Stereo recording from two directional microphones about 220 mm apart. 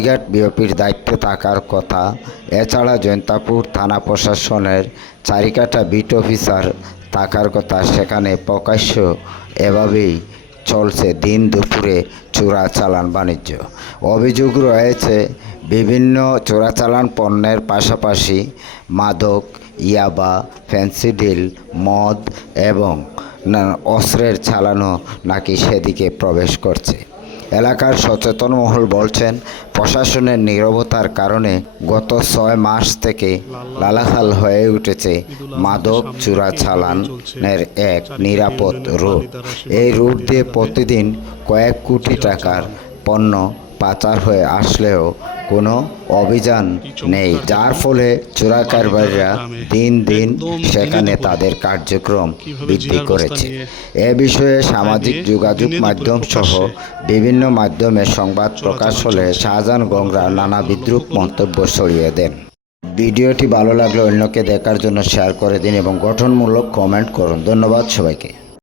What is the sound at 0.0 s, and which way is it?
Speech, 55° left (ahead or behind).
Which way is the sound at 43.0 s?
45° left (ahead or behind).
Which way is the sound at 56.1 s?
45° left (ahead or behind).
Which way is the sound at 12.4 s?
55° left (ahead or behind).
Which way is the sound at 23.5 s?
50° left (ahead or behind).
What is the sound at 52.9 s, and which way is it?
Speech, centre (ahead or behind).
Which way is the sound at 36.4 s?
50° left (ahead or behind).